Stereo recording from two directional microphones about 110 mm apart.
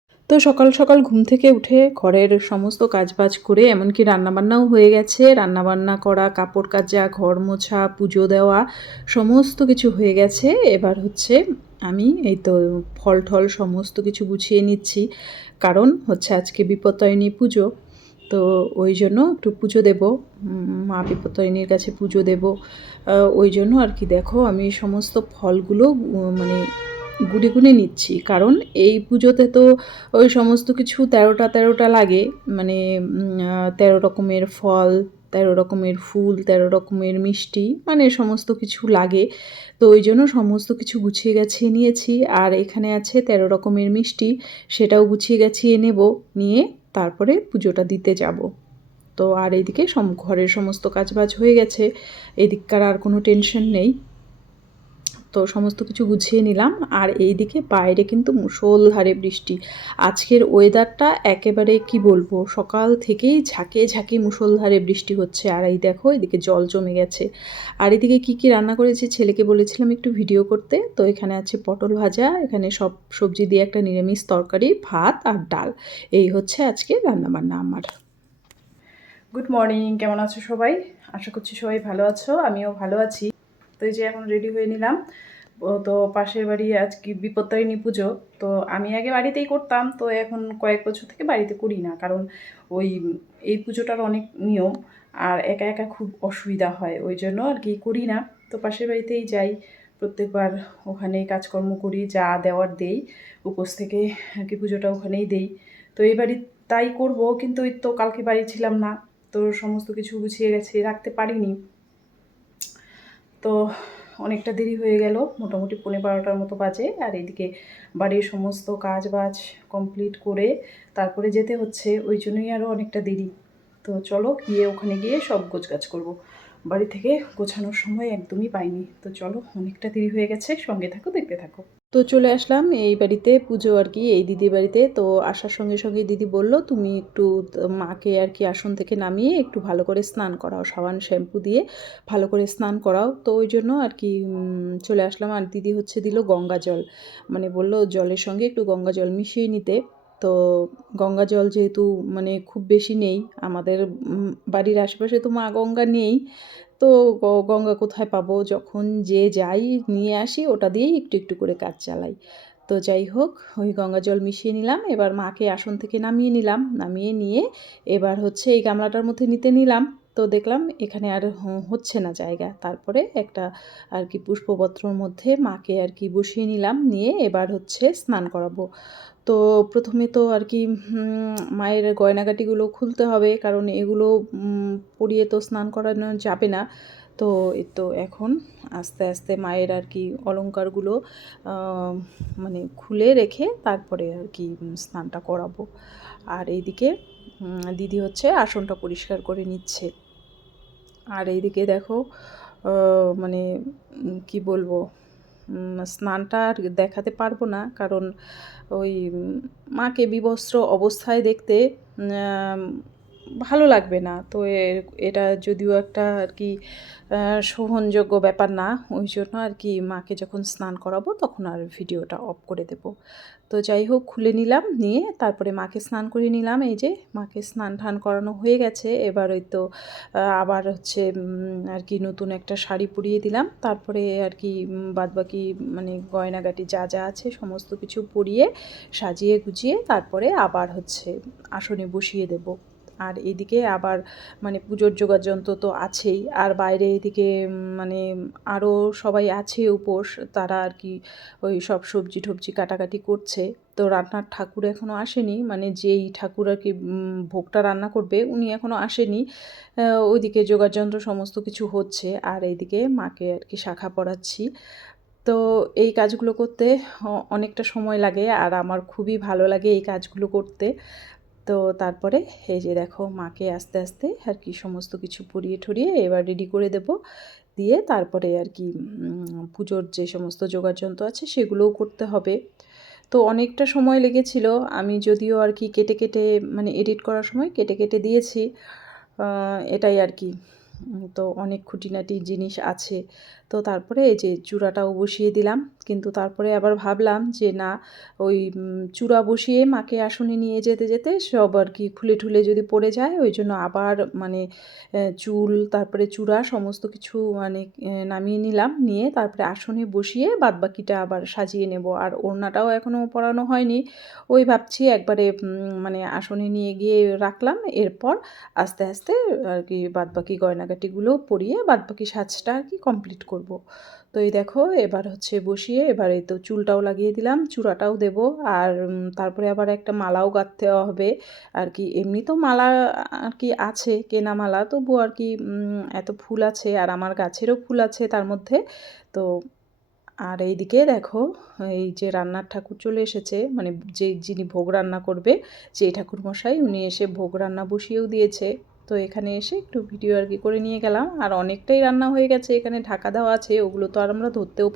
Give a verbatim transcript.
তো সকাল সকাল ঘুম থেকে উঠে ঘরের সমস্ত কাজবাজ করে এমনকি রান্নাবান্নাও হয়ে গেছে। রান্নাবান্না করা, কাপড় কাচা, ঘর মোছা, পুজো দেওয়া সমস্ত কিছু হয়ে গেছে। এবার হচ্ছে আমি এই তো ফল টল সমস্ত কিছু গুছিয়ে নিচ্ছি, কারণ হচ্ছে আজকে বিপত্তারিণী পুজো। তো ওই জন্য একটু পুজো দেব, মা বিপত্তারিণীর কাছে পুজো দেব, ওই জন্য আর কি। দেখো আমি সমস্ত ফলগুলো মানে গুনে গুনে নিচ্ছি, কারণ এই পুজোতে তো ওই সমস্ত কিছু তেরোটা তেরোটা লাগে, মানে তেরো রকমের ফল, তেরো রকমের ফুল, তেরো রকমের মিষ্টি, মানে সমস্ত কিছু লাগে। তো ওই জন্য সমস্ত কিছু গুছিয়ে গাছিয়ে নিয়েছি। আর এখানে আছে তেরো রকমের মিষ্টি, সেটাও গুছিয়ে গাছিয়ে নেব, নিয়ে তারপরে পুজোটা দিতে যাব। তো আর এইদিকে সম ঘরের সমস্ত কাজবাজ হয়ে গেছে, এদিককার আর কোনো টেনশন নেই। তো সমস্ত কিছু গুছিয়ে নিলাম। আর এইদিকে বাইরে কিন্তু মুষলধারে বৃষ্টি। আজকের ওয়েদারটা একেবারে কি বলবো, সকাল থেকেই ঝাঁকে ঝাঁকে মুষলধারে বৃষ্টি হচ্ছে। আর এই দেখো এদিকে জল জমে গেছে। আর এদিকে কি কি রান্না করেছি, ছেলেকে বলেছিলাম একটু ভিডিও করতে। তো এখানে আছে পটল ভাজা, এখানে সব সবজি দিয়ে একটা নিরামিষ তরকারি, ভাত আর ডাল। এই হচ্ছে আজকে রান্নাবান্না আমার। গুড মর্নিং, কেমন আছো সবাই? আশা করছি সবাই ভালো আছো, আমিও ভালো আছি। তো এই যে এখন রেডি হয়ে নিলাম। তো পাশের বাড়ি আজকে বিপত্তারিণী পুজো, তো আমি আগে বাড়িতেই করতাম, তো এখন কয়েক বছর থেকে বাড়িতে করি না, কারণ ওই এই পুজোটার অনেক নিয়ম, আর একা একা খুব অসুবিধা হয়, ওই জন্য আর কি করি না। তো পাশের বাড়িতেই যাই, প্রত্যেকবার ওখানেই কাজকর্ম করি, যা দেওয়ার দেই, উপোস থেকে আর কি পুজোটা ওখানেই দেই। তো এই বাড়ি তাই করব, কিন্তু ওই তো কালকে বাড়ি ছিলাম না, তো সমস্ত কিছু গুছিয়ে গেছে, রাখতে পারিনি। তো অনেকটা দেরি হয়ে গেল, মোটামুটি পৌনে বারোটার মতো বাজে। আর এদিকে বাড়ির সমস্ত কাজ বাজ কমপ্লিট করে তারপরে যেতে হচ্ছে, ওই জন্যই আরও অনেকটা দেরি। তো চলো গিয়ে ওখানে গিয়ে সব গোছগাছ করব। বাড়ি থেকে গোছানোর সময় একদমই পাইনি। তো চলো, অনেকটা দেরি হয়ে গেছে, সঙ্গে থাকো, দেখতে থাকো। তো চলে আসলাম এই বাড়িতে পুজো আর কি, এই দিদির বাড়িতে। তো আসার সঙ্গে সঙ্গে দিদি বলল, তুমি একটু মাকে আর কি আসন থেকে নামিয়ে একটু ভালো করে স্নান করাও, সাবান শ্যাম্পু দিয়ে ভালো করে স্নান করাও। তো ওই জন্য আর কি চলে আসলাম। আর দিদি হচ্ছে দিল গঙ্গা জল, মানে বলল জলের সঙ্গে একটু গঙ্গা জল মিশিয়ে নিতে। তো গঙ্গা জল যেহেতু মানে খুব বেশি নেই, আমাদের বাড়ির আশেপাশে তো মা গঙ্গা নেই, তো গঙ্গা কোথায় পাবো, যখন যে যাই নিয়ে আসি ওটা দিয়েই একটু একটু করে কাজ চালাই। তো যাই হোক, ওই গঙ্গা জল মিশিয়ে নিলাম। এবার মাকে আসন থেকে নামিয়ে নিলাম, নামিয়ে নিয়ে এবার হচ্ছে এই গামলাটার মধ্যে নিতে নিলাম। তো দেখলাম এখানে আর হচ্ছে না জায়গা, তারপরে একটা আর কি পুষ্পপত্রর মধ্যে মাকে আর কি বসিয়ে নিলাম, নিয়ে এবার হচ্ছে স্নান করাবো। তো প্রথমে তো আর কি মায়ের গয়নাগাটিগুলো খুলতে হবে, কারণ এগুলো পরিয়ে তো স্নান করানো যাবে না। তো এই তো এখন আস্তে আস্তে মায়ের আর কি অলংকারগুলো মানে খুলে রেখে তারপরে আর কি স্নানটা করাবো। আর এইদিকে দিদি হচ্ছে আসনটা পরিষ্কার করে নিচ্ছে। আর এইদিকে দেখো মানে কি বলবো, স্নানটা আর দেখাতে পারবো না, কারণ ওই মাকে বিবস্ত্র অবস্থায় দেখতে ভালো লাগবে না। তো এটা যদিও একটা আর কি সহনযোগ্য ব্যাপার না, ওই জন্য আর কি মাকে যখন স্নান করাবো তখন আর ভিডিওটা অফ করে দেব। তো যাই হোক, খুলে নিলাম, নিয়ে তারপরে মাকে স্নান করে নিলাম। এই যে মাকে স্নান টান করানো হয়ে গেছে। এবার ওই তো আবার হচ্ছে আর কি নতুন একটা শাড়ি পরিয়ে দিলাম। তারপরে আর কি বাদবাকি মানে গয়নাগাটি যা যা আছে সমস্ত কিছু পরিয়ে সাজিয়ে গুছিয়ে তারপরে আবার হচ্ছে আসনে বসিয়ে দেব। আর এদিকে আবার মানে পুজোর যোগাযন্ত্র তো আছেই, আর বাইরে এদিকে মানে আরও সবাই আছে উপোস, তারা আর কি ওই সব সবজি টবজি কাটাকাটি করছে। তো রান্নার ঠাকুর এখনও আসেনি, মানে যেই ঠাকুর আর কি ভোগটা রান্না করবে উনি এখনও আসেনি। ওইদিকে যোগাযন্ত্র সমস্ত কিছু হচ্ছে, আর এইদিকে মাকে আর কি শাখা পরাচ্ছি। তো এই কাজগুলো করতে অনেকটা সময় লাগে, আর আমার খুবই ভালো লাগে এই কাজগুলো করতে। তো তারপরে এই যে দেখো মাকে আস্তে আস্তে আর কি সমস্ত কিছু পরিয়ে ঠরিয়ে এবার রেডি করে দেব, দিয়ে তারপরে আর কি পুজোর যে সমস্ত যোগাযন্ত্র আছে সেগুলোও করতে হবে। তো অনেকটা সময় লেগেছিল, আমি যদিও আর কি কেটে কেটে মানে এডিট করার সময় কেটে কেটে দিয়েছি, এটাই আর কি। তো অনেক খুঁটিনাটি জিনিস আছে। তো তারপরে এই যে চূড়াটাও বসিয়ে দিলাম, কিন্তু তারপরে আবার ভাবলাম যে না, ওই চূড়া বসিয়ে মাকে আসনে নিয়ে যেতে যেতে সব আর কি খুলে ঠুলে যদি পড়ে যায়, ওই জন্য আবার মানে চুল তারপরে চূড়া সমস্ত কিছু মানে নামিয়ে নিলাম, নিয়ে তারপরে আসনে বসিয়ে বাদবাকিটা আবার সাজিয়ে নেব। আর ওড়নাটাও এখনও পরানো হয়নি, ওই ভাবছি একবারে মানে আসনে নিয়ে গিয়ে রাখলাম, এরপর আস্তে আস্তে আর কি বাদবাকি গয়নাগাটিগুলো পরিয়ে বাদবাকি সাজটা আর কি কমপ্লিট করব। তো এই দেখো এবার হচ্ছে বসিয়ে এবার এই তো চুলটাও লাগিয়ে দিলাম, চূড়াটাও দেব, আর তারপরে আবার একটা মালাও গাঁথতে হবে আর কি। এমনি তো মালা আর কি আছে কেনা মালা, তবু আর কি এত ফুল আছে, আর আমার গাছেরও ফুল আছে তার মধ্যে। তো আর এইদিকে দেখো এই যে রান্নার ঠাকুর চলে এসেছে, মানে যে যিনি ভোগ রান্না করবে যে ঠাকুর মশাই, উনি এসে ভোগ রান্না বসিয়েও দিয়েছে। তো এখানে এসে একটু ভিডিও আর কি করে নিয়ে গেলাম, আর অনেকটাই রান্না হয়ে গেছে, এখানে ঢাকা দেওয়া আছে, ওগুলো তো আর আমরা ধরতেও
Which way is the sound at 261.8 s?
35° right (ahead or behind).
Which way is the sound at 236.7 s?
30° right (ahead or behind).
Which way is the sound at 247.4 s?
20° right (ahead or behind).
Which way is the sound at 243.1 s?
30° right (ahead or behind).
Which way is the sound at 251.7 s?
15° right (ahead or behind).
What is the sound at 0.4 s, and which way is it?
Speech, 40° right (ahead or behind).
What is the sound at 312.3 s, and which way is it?
Speech, 20° right (ahead or behind).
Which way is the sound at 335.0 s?
30° right (ahead or behind).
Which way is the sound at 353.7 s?
25° right (ahead or behind).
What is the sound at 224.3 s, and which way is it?
A woman's voice, 30° right (ahead or behind).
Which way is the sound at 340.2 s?
30° right (ahead or behind).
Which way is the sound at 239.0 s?
35° right (ahead or behind).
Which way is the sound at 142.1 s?
45° right (ahead or behind).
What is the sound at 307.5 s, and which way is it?
Speech, 35° right (ahead or behind).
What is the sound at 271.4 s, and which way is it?
Speech, 30° right (ahead or behind).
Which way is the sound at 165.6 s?
40° right (ahead or behind).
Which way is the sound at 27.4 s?
45° right (ahead or behind).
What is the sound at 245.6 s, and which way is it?
A woman's voice, 30° right (ahead or behind).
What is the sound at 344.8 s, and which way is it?
A woman's voice, 25° right (ahead or behind).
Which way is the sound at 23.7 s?
50° right (ahead or behind).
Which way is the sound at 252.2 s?
35° right (ahead or behind).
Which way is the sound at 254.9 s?
35° right (ahead or behind).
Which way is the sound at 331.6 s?
35° right (ahead or behind).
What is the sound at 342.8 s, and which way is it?
Speech, 15° right (ahead or behind).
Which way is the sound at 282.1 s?
30° right (ahead or behind).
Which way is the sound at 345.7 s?
35° right (ahead or behind).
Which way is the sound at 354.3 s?
35° right (ahead or behind).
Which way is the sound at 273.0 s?
25° right (ahead or behind).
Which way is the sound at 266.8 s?
20° right (ahead or behind).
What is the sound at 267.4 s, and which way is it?
Speech, 30° right (ahead or behind).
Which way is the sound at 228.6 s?
35° right (ahead or behind).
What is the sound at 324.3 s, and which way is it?
Speech, 35° right (ahead or behind).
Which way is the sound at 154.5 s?
50° right (ahead or behind).